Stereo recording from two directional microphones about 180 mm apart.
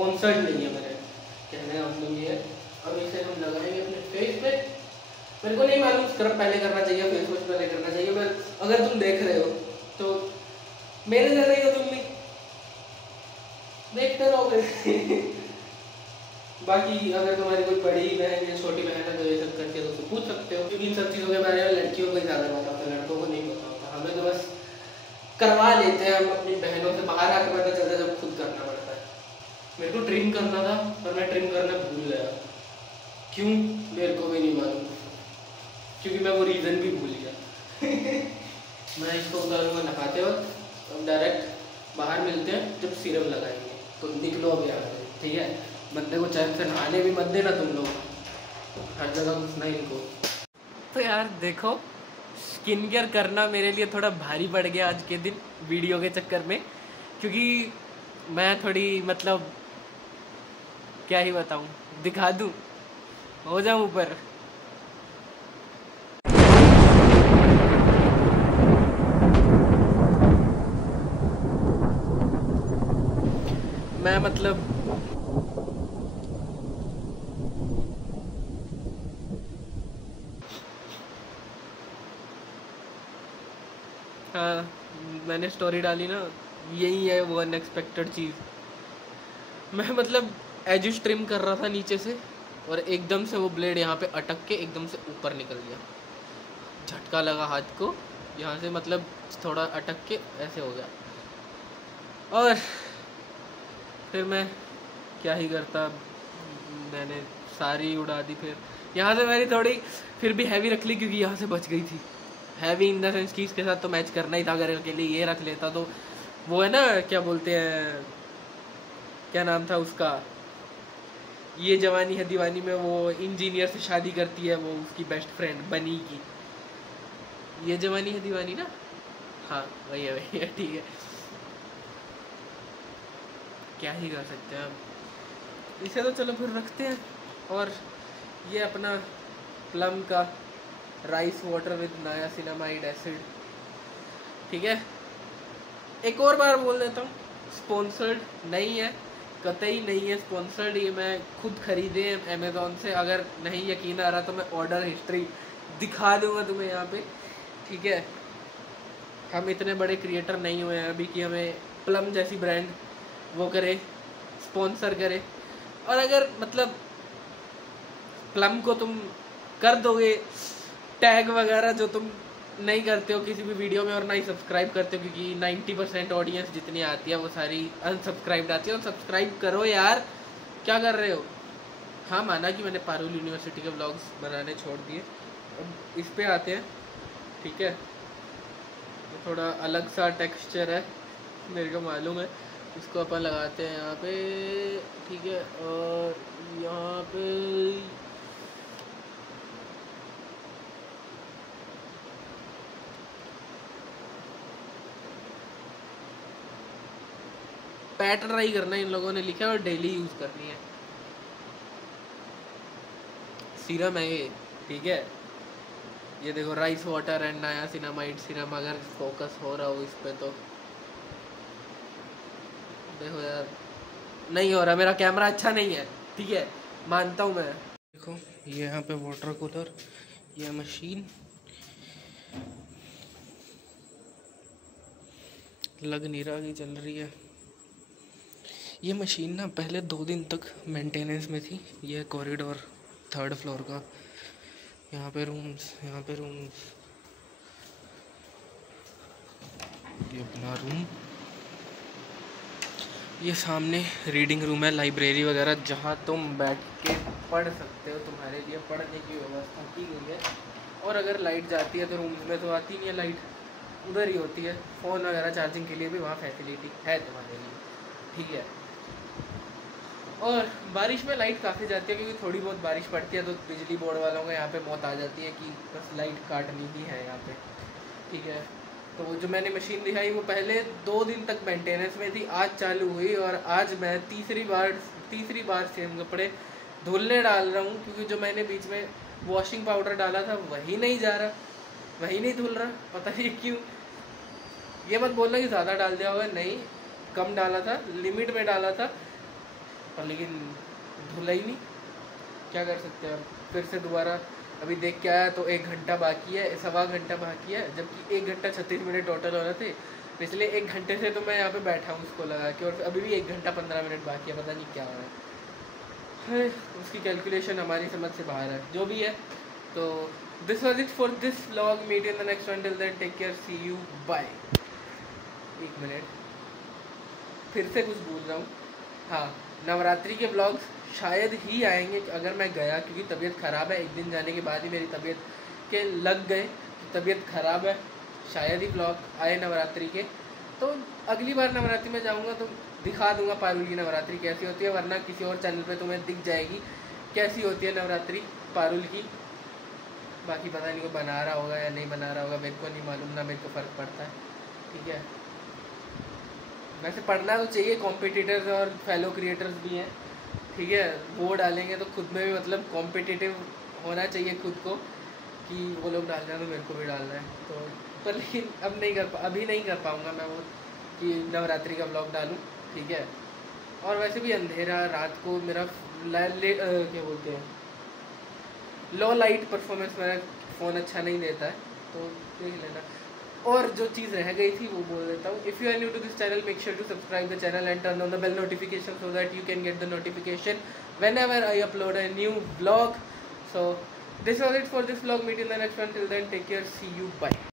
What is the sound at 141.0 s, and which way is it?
Speech, 15° right (ahead or behind).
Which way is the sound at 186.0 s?
5° right (ahead or behind).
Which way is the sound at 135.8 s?
10° right (ahead or behind).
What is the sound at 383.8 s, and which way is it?
Speech, 15° right (ahead or behind).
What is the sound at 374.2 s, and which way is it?
Speech, 10° right (ahead or behind).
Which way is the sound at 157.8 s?
Centre (ahead or behind).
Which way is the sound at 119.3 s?
10° right (ahead or behind).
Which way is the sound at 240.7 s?
15° right (ahead or behind).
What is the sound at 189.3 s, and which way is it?
Speech, 5° right (ahead or behind).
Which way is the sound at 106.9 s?
5° right (ahead or behind).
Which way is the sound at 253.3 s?
5° right (ahead or behind).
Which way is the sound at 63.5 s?
10° right (ahead or behind).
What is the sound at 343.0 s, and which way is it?
Speech, 15° right (ahead or behind).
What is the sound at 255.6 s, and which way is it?
Speech, 15° right (ahead or behind).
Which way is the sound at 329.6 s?
15° right (ahead or behind).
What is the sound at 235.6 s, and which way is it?
Speech, 5° right (ahead or behind).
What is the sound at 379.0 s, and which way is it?
Speech, 15° right (ahead or behind).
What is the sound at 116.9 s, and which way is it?
Speech, 10° right (ahead or behind).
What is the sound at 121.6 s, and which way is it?
Speech, 5° right (ahead or behind).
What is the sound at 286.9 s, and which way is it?
A man's voice, 20° right (ahead or behind).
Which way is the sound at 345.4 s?
15° right (ahead or behind).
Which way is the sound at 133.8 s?
10° right (ahead or behind).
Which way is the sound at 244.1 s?
10° right (ahead or behind).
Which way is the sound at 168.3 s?
10° right (ahead or behind).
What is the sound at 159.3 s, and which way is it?
Speech, 5° right (ahead or behind).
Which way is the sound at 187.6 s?
5° right (ahead or behind).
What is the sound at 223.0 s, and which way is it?
Speech, centre (ahead or behind).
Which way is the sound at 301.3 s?
20° right (ahead or behind).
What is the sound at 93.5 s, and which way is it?
Speech, centre (ahead or behind).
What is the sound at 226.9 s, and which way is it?
A man's voice, 10° right (ahead or behind).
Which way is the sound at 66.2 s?
Centre (ahead or behind).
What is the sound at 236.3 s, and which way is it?
Speech, 10° left (ahead or behind).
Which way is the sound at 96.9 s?
Centre (ahead or behind).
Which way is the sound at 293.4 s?
20° right (ahead or behind).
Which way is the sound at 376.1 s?
15° right (ahead or behind).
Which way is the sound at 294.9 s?
15° right (ahead or behind).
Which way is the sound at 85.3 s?
10° right (ahead or behind).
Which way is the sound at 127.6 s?
5° right (ahead or behind).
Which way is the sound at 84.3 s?
5° right (ahead or behind).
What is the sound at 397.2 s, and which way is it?
Speech, 10° right (ahead or behind).